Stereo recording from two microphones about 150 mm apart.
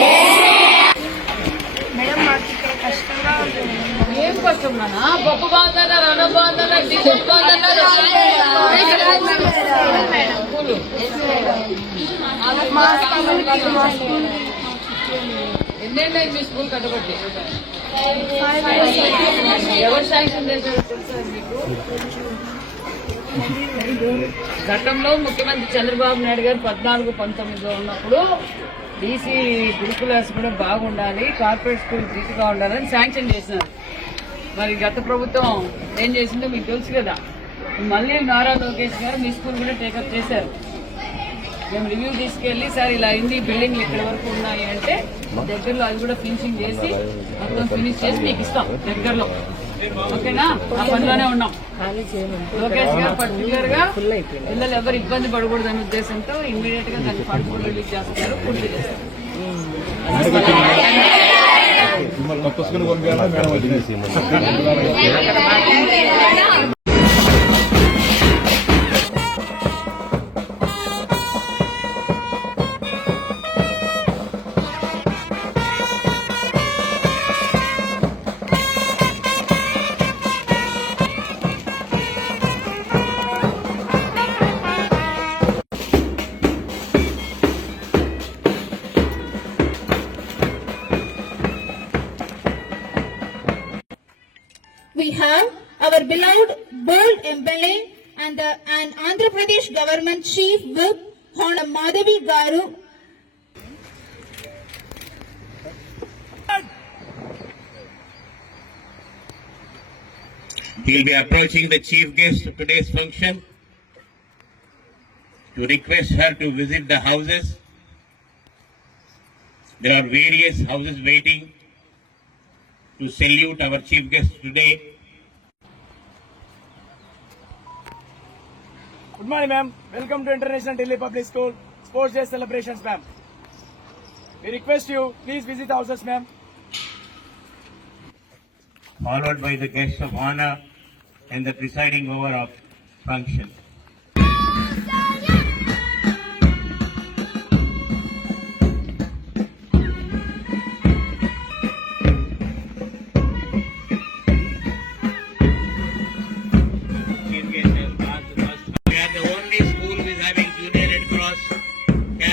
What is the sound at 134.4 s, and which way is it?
A man's voice, 60° right (ahead or behind).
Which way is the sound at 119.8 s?
90° right.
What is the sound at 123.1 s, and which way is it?
A man's voice, 65° right (ahead or behind).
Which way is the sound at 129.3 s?
55° right (ahead or behind).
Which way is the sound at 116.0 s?
90° right.